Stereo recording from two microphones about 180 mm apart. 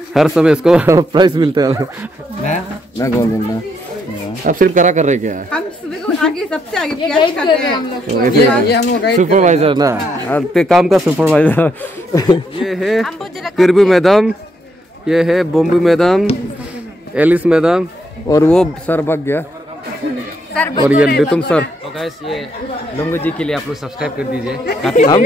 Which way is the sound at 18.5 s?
5° left (ahead or behind).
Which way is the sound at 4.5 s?
50° right (ahead or behind).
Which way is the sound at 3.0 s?
20° left (ahead or behind).